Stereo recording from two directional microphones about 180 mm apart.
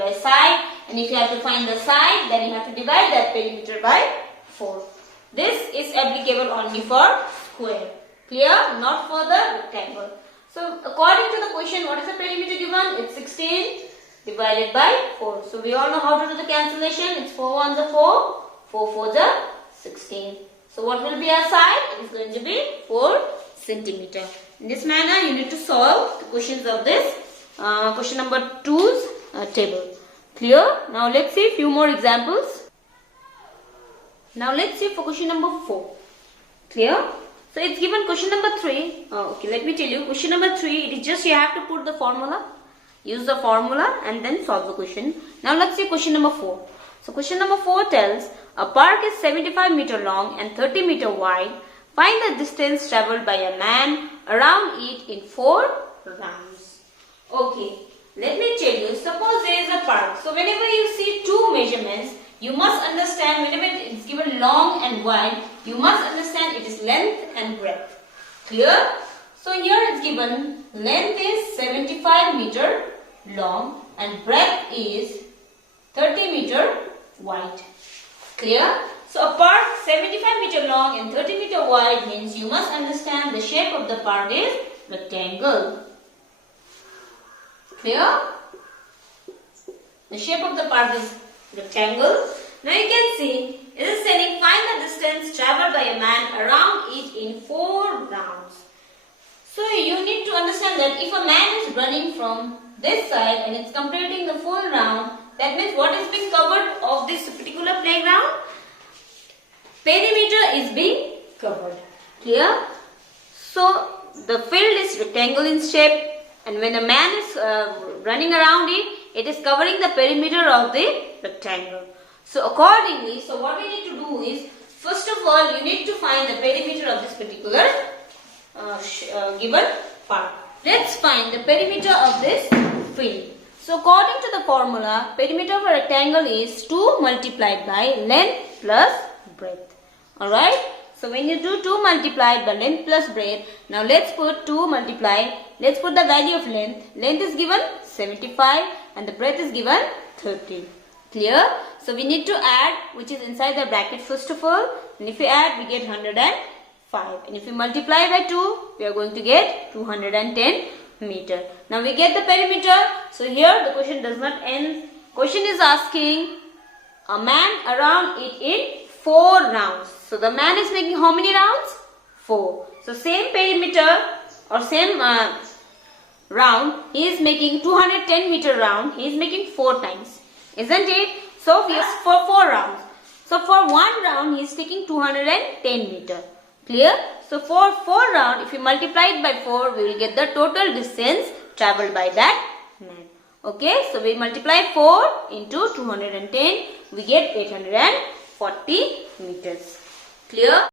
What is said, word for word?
by side, and if you have to find the side, then you have to divide that perimeter by four. This is applicable only for square. Clear? Not for the rectangle. So according to the question, what is the perimeter given? It's sixteen divided by four. So we all know how to do the cancellation. It's four ones are four, four fours are sixteen. So what will be our side? It is going to be four centimeter. In this manner, you need to solve the questions of this uh, question number two's uh, table. Clear? Now let's see a few more examples. Now let's see for question number four. Clear? So it's given question number three. Uh, okay, let me tell you. Question number three, it is just you have to put the formula, use the formula and then solve the question. Now let's see question number four. So question number four tells, a park is seventy-five meter long and thirty meter wide. Find the distance traveled by a man around it in four rounds. Okay, let me tell you, suppose there is a park. So whenever you see two measurements, you must understand whenever it is given long and wide, you must understand it is length and breadth. Clear? So here it's given length is seventy-five meter long and breadth is thirty meter wide. Clear? So a park seventy-five meter long and thirty meter wide means you must understand the shape of the park is rectangle. Clear? The shape of the park is rectangle. Now you can see it is saying find the distance traveled by a man around it in four rounds. So you need to understand that if a man is running from this side and it's completing the full round, that means what is being covered of this particular playground? Perimeter is being covered. Clear? So the field is rectangle in shape, and when a man is uh, running around it, it is covering the perimeter of the rectangle. So accordingly, so what we need to do is, first of all, you need to find the perimeter of this particular uh, uh, given park. Let's find the perimeter of this field. So according to the formula, perimeter of a rectangle is two multiplied by length plus breadth. Alright, so when you do two multiplied by length plus breadth, now let's put two multiplied, let's put the value of length. Length is given seventy-five and the breadth is given thirty. Clear? So we need to add, which is inside the bracket first of all, and if we add, we get one hundred five, and if we multiply by two, we are going to get two hundred ten meter. Now we get the perimeter. So here the question does not end. Question is asking a man around it in four rounds. So the man is making how many rounds? Four. So same perimeter or same uh, round, he is making two hundred ten meter round. He is making four times, isn't it? So he is for four rounds. So for one round, he is taking two hundred ten meter. Clear? So for four round, if we multiply it by four, we will get the total distance traveled by that man. Okay, so we multiply four into two hundred ten, we get eight hundred forty meters. Clear?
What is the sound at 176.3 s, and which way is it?
A woman's voice, 20° left (ahead or behind).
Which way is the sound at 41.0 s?
50° right (ahead or behind).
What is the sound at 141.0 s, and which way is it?
A woman's voice, 10° left (ahead or behind).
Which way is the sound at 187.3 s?
Centre (ahead or behind).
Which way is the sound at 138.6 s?
10° left (ahead or behind).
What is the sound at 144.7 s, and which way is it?
A woman's voice, 10° left (ahead or behind).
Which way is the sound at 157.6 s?
10° left (ahead or behind).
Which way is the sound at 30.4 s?
10° left (ahead or behind).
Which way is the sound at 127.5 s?
45° right (ahead or behind).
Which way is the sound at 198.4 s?
10° right (ahead or behind).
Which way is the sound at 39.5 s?
45° right (ahead or behind).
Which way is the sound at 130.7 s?
65° left (ahead or behind).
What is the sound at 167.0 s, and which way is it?
A woman's voice, 20° left (ahead or behind).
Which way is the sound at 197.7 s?
10° left (ahead or behind).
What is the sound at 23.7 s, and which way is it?
A woman's voice, 60° left (ahead or behind).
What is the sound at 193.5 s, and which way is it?
A woman's voice, 10° left (ahead or behind).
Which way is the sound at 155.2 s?
20° left (ahead or behind).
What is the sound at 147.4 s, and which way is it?
A woman's voice, 15° left (ahead or behind).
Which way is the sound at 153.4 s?
10° left (ahead or behind).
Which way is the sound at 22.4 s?
30° left (ahead or behind).